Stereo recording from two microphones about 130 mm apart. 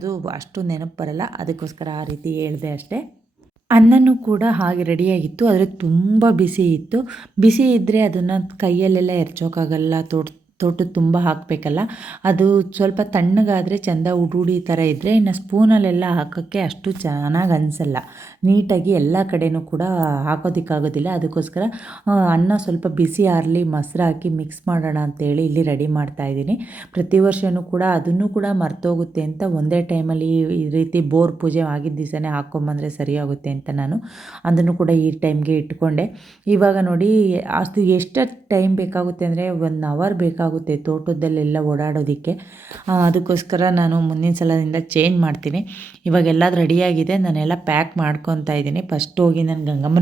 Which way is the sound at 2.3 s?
20° right (ahead or behind).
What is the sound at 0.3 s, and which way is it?
Speech, 25° right (ahead or behind).